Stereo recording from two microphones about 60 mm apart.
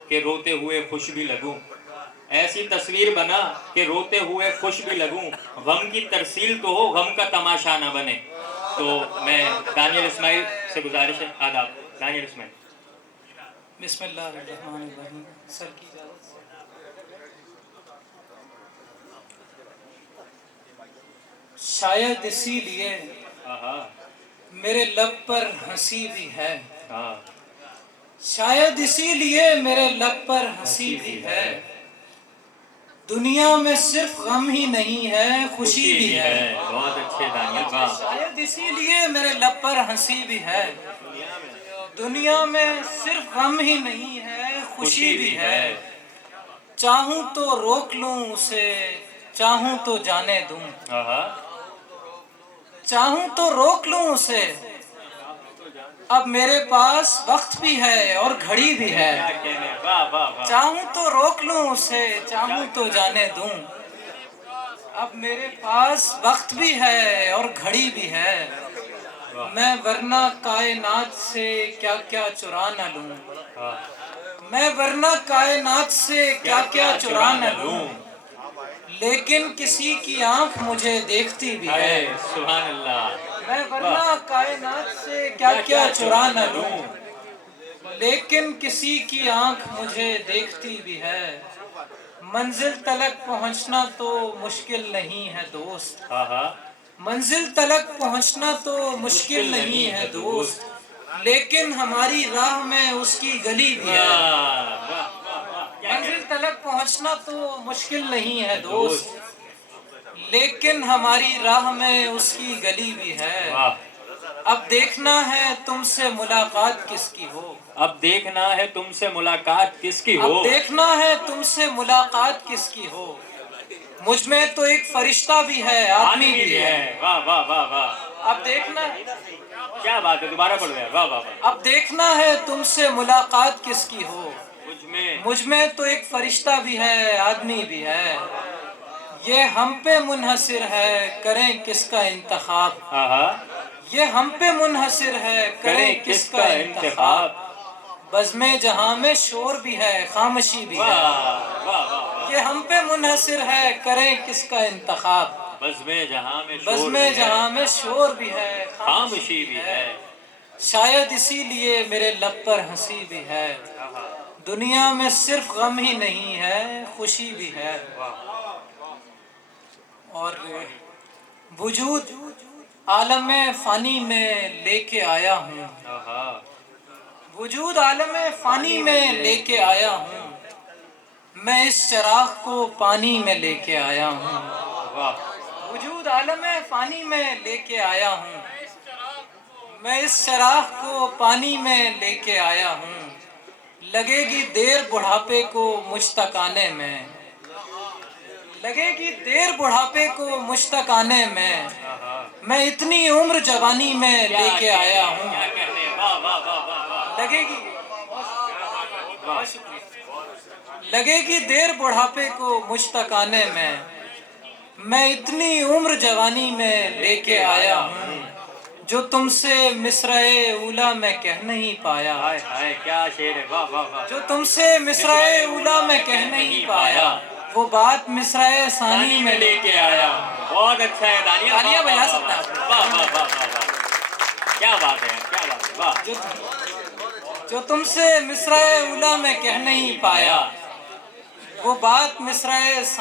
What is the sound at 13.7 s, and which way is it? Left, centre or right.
A man's voice, left.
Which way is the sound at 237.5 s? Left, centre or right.
Left.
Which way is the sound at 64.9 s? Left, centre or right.
Left.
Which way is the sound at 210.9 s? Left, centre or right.
Left.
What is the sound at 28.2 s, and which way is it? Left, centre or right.
A man's voice, left.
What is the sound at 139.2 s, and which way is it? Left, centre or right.
A man's voice, left.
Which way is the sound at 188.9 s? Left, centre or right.
Centre.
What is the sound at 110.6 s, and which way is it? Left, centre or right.
Speech, left.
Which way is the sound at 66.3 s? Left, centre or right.
Left.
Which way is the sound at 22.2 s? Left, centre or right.
Left.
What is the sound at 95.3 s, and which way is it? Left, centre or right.
Speech, left.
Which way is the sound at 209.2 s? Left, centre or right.
Left.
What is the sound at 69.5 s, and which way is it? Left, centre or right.
Speech, left.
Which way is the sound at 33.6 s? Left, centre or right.
Left.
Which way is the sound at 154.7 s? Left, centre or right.
Left.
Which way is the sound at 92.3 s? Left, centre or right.
Left.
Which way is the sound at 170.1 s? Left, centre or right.
Left.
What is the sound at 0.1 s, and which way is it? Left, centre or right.
A man's voice, left.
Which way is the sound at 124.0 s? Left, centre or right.
Left.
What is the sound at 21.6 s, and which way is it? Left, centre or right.
Speech, left.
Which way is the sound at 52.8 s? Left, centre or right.
Left.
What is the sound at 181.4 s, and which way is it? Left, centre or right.
Speech, left.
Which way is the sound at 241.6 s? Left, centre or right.
Left.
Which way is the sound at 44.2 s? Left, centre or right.
Left.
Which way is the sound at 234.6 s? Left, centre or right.
Left.